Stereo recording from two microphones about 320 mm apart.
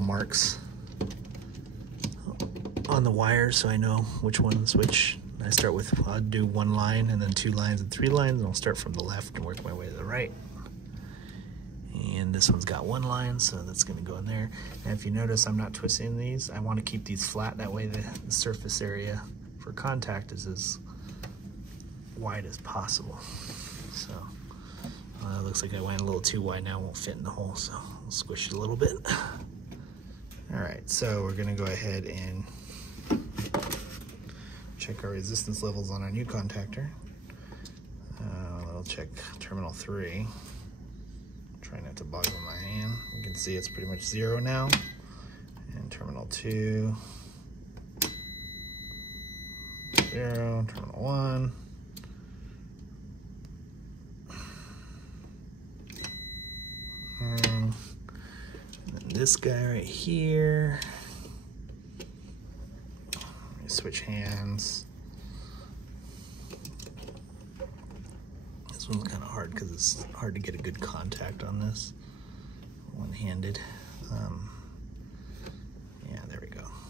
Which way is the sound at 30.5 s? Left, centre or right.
Centre.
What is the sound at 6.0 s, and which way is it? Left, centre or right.
A man's voice, centre.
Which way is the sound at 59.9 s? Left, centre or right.
Centre.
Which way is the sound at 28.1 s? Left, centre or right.
Centre.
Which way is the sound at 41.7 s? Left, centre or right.
Centre.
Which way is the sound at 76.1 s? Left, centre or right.
Centre.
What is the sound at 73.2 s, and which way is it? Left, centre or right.
Speech, centre.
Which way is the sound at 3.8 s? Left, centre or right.
Centre.